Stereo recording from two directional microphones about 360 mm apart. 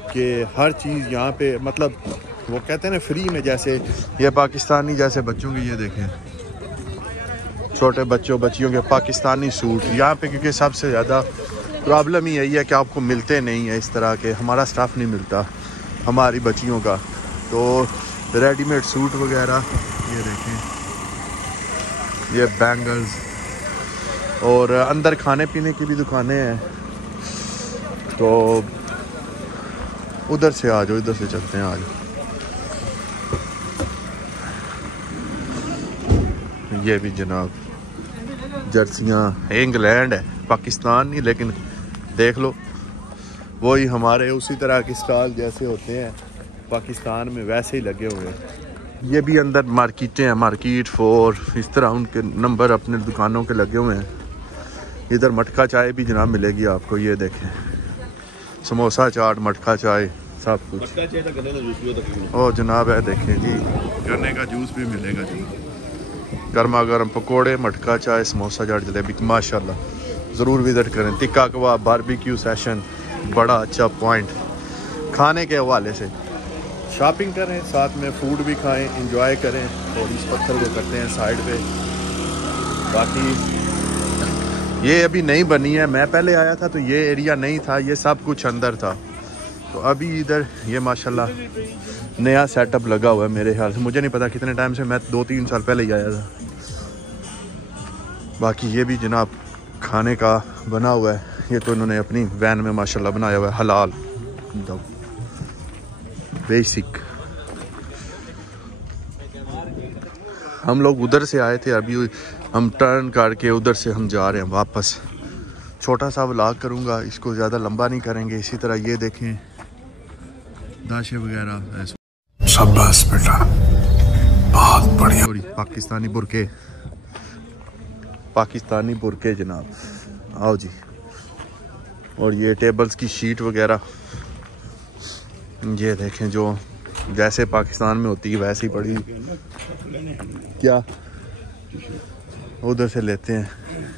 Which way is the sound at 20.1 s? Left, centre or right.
Centre.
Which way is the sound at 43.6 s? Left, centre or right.
Centre.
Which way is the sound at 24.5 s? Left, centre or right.
Centre.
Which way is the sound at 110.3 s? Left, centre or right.
Centre.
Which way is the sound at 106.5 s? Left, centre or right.
Centre.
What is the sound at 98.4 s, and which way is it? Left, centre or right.
Speech, centre.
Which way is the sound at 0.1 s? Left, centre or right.
Left.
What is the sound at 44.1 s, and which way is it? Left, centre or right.
Speech, centre.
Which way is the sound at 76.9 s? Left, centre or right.
Centre.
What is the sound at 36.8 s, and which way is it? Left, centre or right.
Speech, centre.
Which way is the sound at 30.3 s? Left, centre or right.
Centre.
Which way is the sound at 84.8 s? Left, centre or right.
Centre.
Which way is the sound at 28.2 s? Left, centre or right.
Centre.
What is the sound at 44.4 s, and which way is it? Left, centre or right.
Speech, centre.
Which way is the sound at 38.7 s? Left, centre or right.
Centre.